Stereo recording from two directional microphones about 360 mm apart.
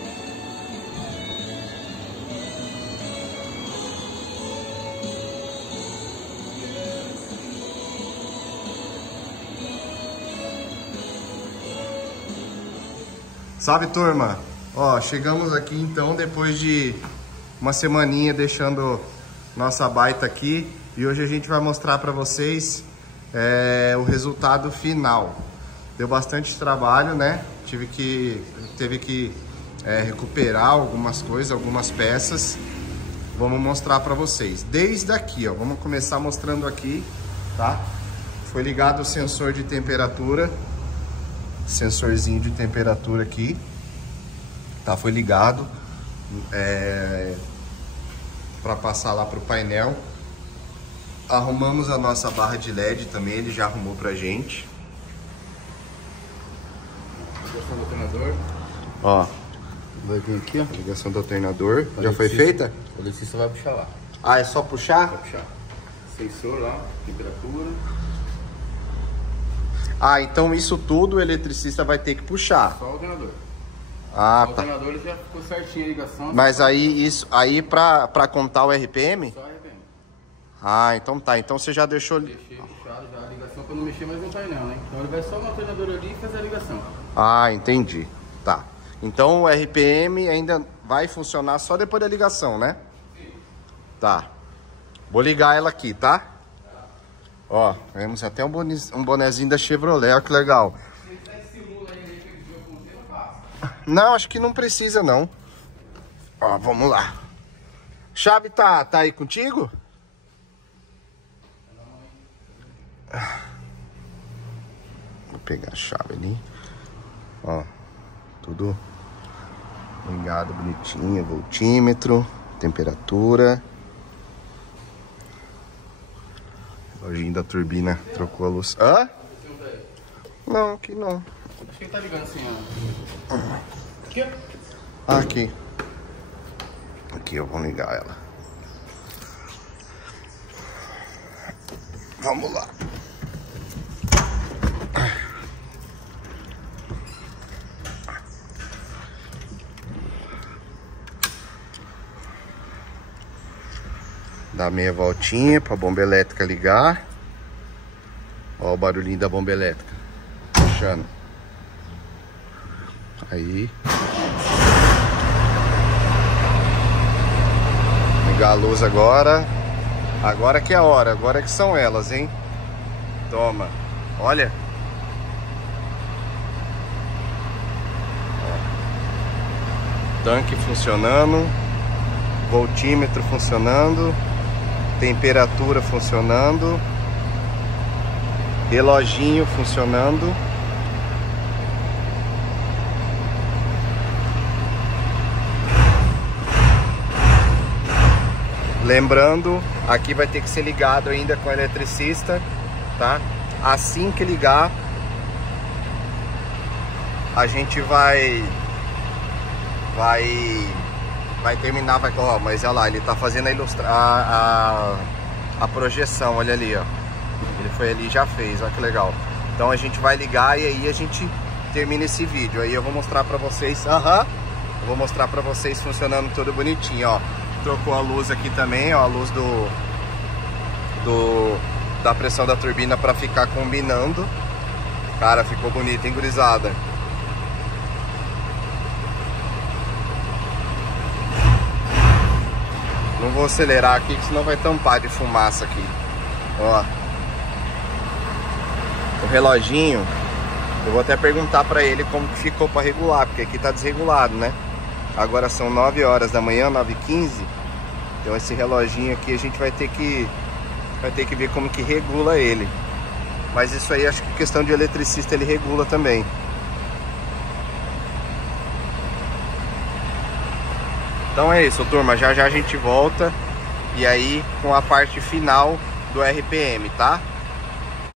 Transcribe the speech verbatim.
Salve, turma! Ó, chegamos aqui então depois de uma semaninha deixando nossa baita aqui e hoje a gente vai mostrar para vocês é, o resultado final. Deu bastante trabalho, né? Tive que, teve que é, recuperar algumas coisas, algumas peças. Vamos mostrar para vocês. Desde aqui, ó, vamos começar mostrando aqui, tá? Foi ligado o sensor de temperatura. Sensorzinho de temperatura aqui, tá? Foi ligado é, para passar lá pro painel. Arrumamos a nossa barra de L E D também, ele já arrumou pra gente. Ligação do alternador. Ó, vai vir aqui, ó. Ligação do alternador. Já Olha foi feita? O eletricista vai puxar lá. Ah, é só puxar? Vai puxar. Sensor lá, temperatura. Ah, então isso tudo o eletricista vai ter que puxar. Só o alternador. Ah, o tá. alternador ele já ficou certinho a ligação. Mas aí isso aí pra, pra contar o R P M? Só R P M. Ah, então tá. Então você já deixou... Deixei puxado já a ligação pra não mexer mais no painel, né? Então ele vai só no alternador ali e fazer a ligação. Ah, entendi. Tá. Então o R P M ainda vai funcionar só depois da ligação, né? Sim. Tá. Vou ligar ela aqui, tá? Ó, temos até um, boniz, um bonezinho da Chevrolet, ó, que legal. Não, acho que não precisa, não. Ó, vamos lá. Chave tá, tá aí contigo? Vou pegar a chave ali. Ó, tudo ligado bonitinho, voltímetro, temperatura. Lojinha da turbina trocou a luz. Hã? Não, aqui não. Acho que ele tá ligando assim, ó. Aqui, ó. Ah, aqui. Aqui, eu vou ligar ela. Vamos lá. Dá meia voltinha para a bomba elétrica ligar. Ó o barulhinho da bomba elétrica. Puxando. Aí. Ligar a luz agora. Agora que é a hora. Agora que são elas, hein? Toma. Olha. Ó. Tanque funcionando. Voltímetro funcionando. Temperatura funcionando, reloginho funcionando. Lembrando, aqui vai ter que ser ligado ainda com o eletricista, tá? Assim que ligar, a gente vai vai Vai terminar, vai... Ó, mas olha lá, ele tá fazendo a, ilustra... a, a, a projeção, olha ali, ó. Ele foi ali e já fez, olha que legal. Então a gente vai ligar e aí a gente termina esse vídeo. Aí eu vou mostrar pra vocês, aham, eu vou mostrar pra vocês funcionando tudo bonitinho, ó. Trocou a luz aqui também, ó, a luz do... do da pressão da turbina pra ficar combinando. Cara, ficou bonito, hein, gurizada? Não vou acelerar aqui, que senão vai tampar de fumaça aqui. Ó. O reloginho, eu vou até perguntar pra ele como que ficou pra regular, porque aqui tá desregulado, né? Agora são nove horas da manhã, nove e quinze. Então esse reloginho aqui a gente vai ter que vai ter que ver como que regula ele. Mas isso aí acho que questão de eletricista ele regula também. Então é isso, turma, já já a gente volta e aí com a parte final do R P M, tá?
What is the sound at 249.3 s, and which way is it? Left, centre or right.
Speech, centre.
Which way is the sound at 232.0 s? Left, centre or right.
Centre.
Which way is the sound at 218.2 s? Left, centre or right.
Centre.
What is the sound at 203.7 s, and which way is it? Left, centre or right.
Speech, centre.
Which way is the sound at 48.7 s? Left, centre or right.
Centre.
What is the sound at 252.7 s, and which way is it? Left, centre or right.
Speech, centre.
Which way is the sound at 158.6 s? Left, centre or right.
Centre.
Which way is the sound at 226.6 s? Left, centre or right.
Centre.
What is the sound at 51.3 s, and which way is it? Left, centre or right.
A man's voice, centre.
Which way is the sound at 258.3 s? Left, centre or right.
Centre.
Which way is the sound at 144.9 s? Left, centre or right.
Centre.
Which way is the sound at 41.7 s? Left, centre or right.
Centre.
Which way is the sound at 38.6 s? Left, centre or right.
Centre.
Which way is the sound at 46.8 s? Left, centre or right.
Centre.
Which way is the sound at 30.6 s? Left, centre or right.
Centre.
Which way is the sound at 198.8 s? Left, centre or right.
Centre.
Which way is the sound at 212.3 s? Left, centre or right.
Centre.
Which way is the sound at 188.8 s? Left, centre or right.
Centre.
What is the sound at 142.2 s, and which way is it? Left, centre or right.
Speech, centre.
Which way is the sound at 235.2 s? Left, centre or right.
Centre.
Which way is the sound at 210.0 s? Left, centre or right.
Centre.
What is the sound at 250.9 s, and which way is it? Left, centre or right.
Speech, centre.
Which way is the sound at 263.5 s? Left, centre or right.
Centre.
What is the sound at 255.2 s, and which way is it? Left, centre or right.
Speech, centre.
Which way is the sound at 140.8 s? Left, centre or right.
Centre.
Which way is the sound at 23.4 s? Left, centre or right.
Centre.